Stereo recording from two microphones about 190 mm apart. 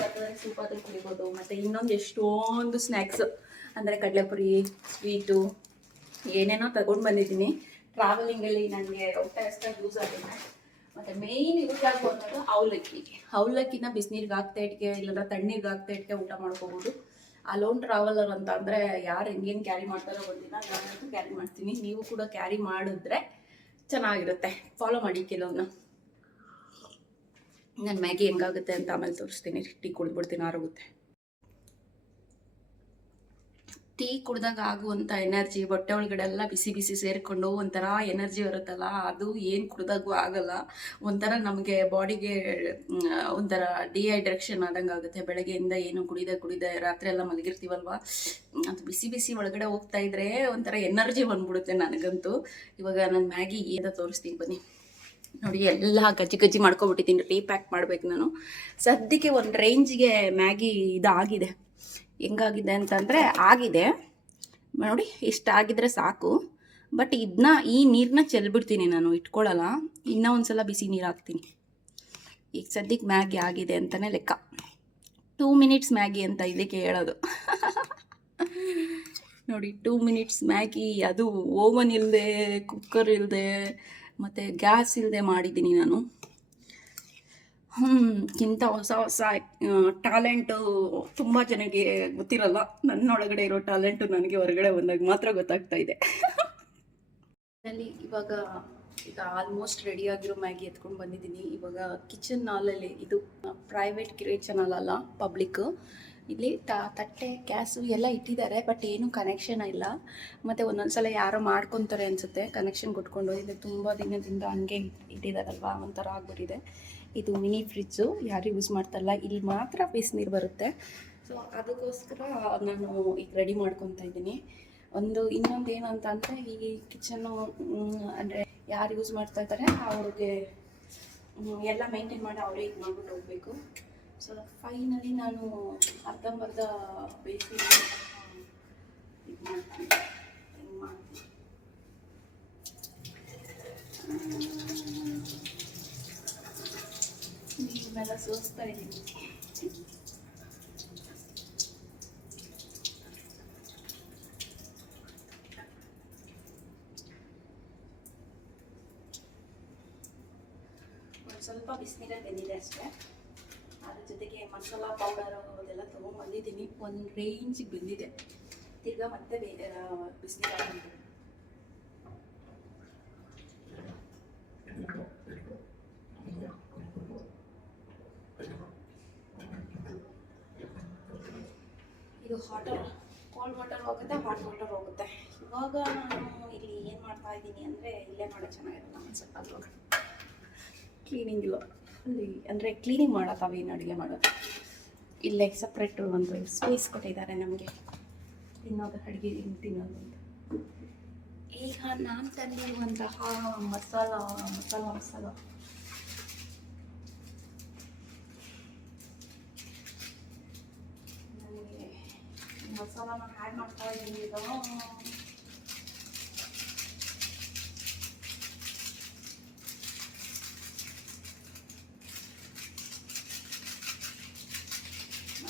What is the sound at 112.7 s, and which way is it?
A woman's voice, 15° left (ahead or behind).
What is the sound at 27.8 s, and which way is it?
Speech, centre (ahead or behind).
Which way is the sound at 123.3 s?
30° left (ahead or behind).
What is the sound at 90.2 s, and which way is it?
Speech, 10° right (ahead or behind).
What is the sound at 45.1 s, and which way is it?
Speech, centre (ahead or behind).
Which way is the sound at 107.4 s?
20° right (ahead or behind).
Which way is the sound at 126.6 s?
20° right (ahead or behind).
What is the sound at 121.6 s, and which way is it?
A woman's voice, 50° left (ahead or behind).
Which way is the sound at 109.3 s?
5° right (ahead or behind).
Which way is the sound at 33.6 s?
Centre (ahead or behind).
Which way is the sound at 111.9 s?
20° left (ahead or behind).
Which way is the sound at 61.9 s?
5° left (ahead or behind).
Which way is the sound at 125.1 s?
5° right (ahead or behind).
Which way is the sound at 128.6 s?
20° right (ahead or behind).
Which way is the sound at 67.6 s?
Centre (ahead or behind).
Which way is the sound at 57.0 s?
5° right (ahead or behind).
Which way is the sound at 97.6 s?
Centre (ahead or behind).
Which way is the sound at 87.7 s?
Centre (ahead or behind).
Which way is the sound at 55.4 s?
10° left (ahead or behind).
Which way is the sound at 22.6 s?
5° left (ahead or behind).